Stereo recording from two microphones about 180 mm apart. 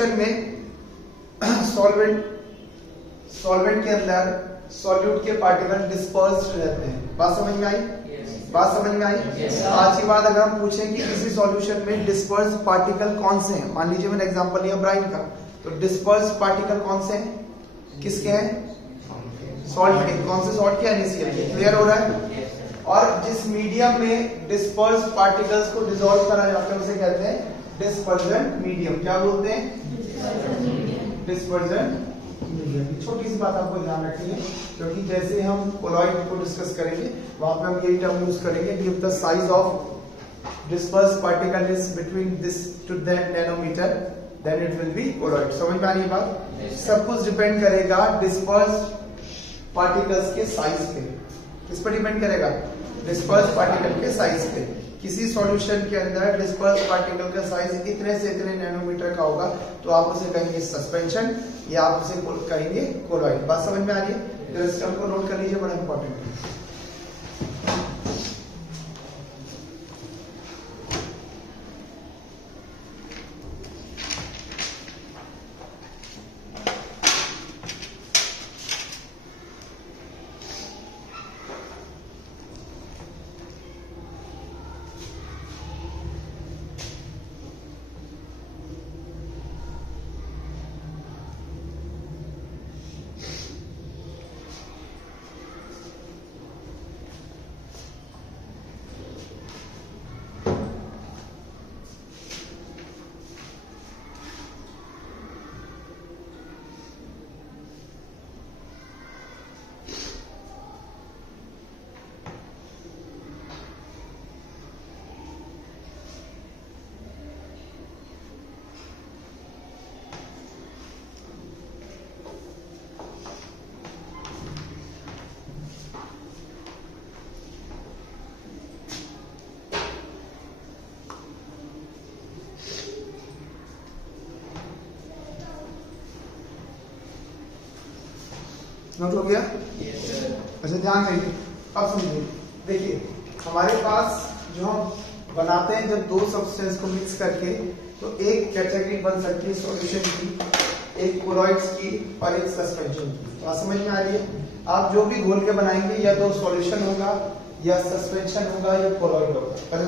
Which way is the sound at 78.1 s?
40° left (ahead or behind).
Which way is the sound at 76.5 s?
40° left (ahead or behind).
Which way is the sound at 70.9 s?
50° left (ahead or behind).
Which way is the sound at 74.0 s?
55° left (ahead or behind).